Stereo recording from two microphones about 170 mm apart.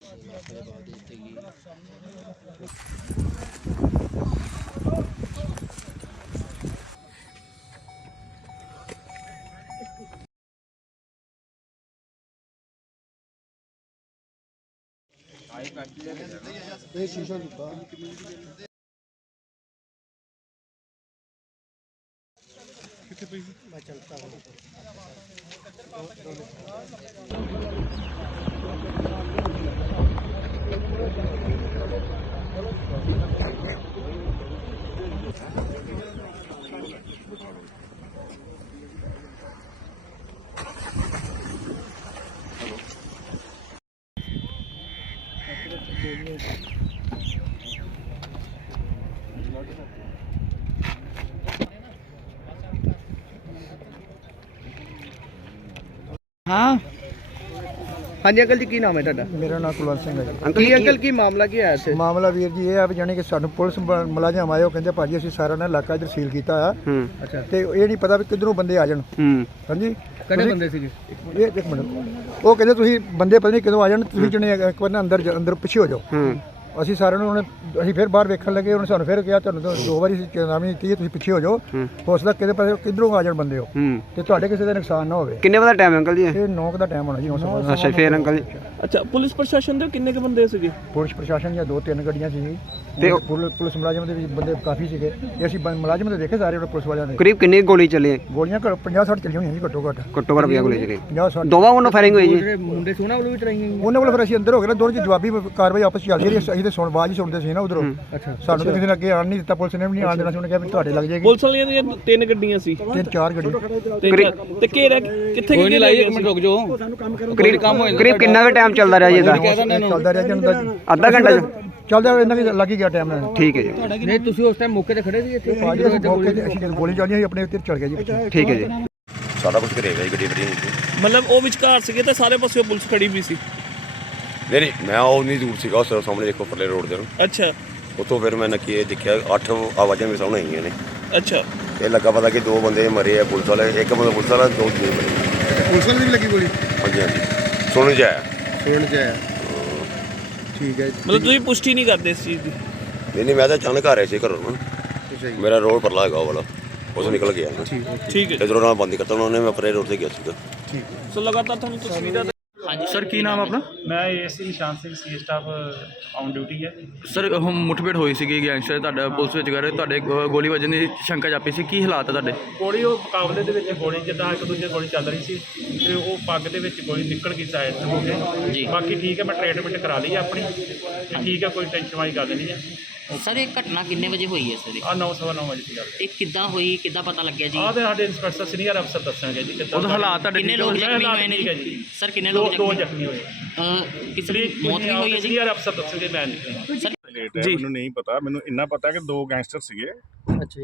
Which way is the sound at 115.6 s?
70° left (ahead or behind).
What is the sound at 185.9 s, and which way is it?
Speech, 50° right (ahead or behind).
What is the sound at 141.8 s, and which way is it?
Speech, 20° right (ahead or behind).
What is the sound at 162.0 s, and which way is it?
Speech, 15° right (ahead or behind).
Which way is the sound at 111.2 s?
45° right (ahead or behind).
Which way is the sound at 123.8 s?
60° left (ahead or behind).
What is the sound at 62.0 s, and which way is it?
Speech, 20° left (ahead or behind).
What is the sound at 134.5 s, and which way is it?
Speech, centre (ahead or behind).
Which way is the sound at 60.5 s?
85° left.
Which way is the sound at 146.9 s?
75° left (ahead or behind).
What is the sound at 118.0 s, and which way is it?
A man's voice, 5° left (ahead or behind).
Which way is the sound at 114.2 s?
45° right (ahead or behind).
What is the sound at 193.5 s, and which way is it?
Speech, 45° right (ahead or behind).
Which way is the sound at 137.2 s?
50° right (ahead or behind).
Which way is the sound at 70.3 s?
75° left (ahead or behind).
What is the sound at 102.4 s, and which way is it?
Speech, 90° left.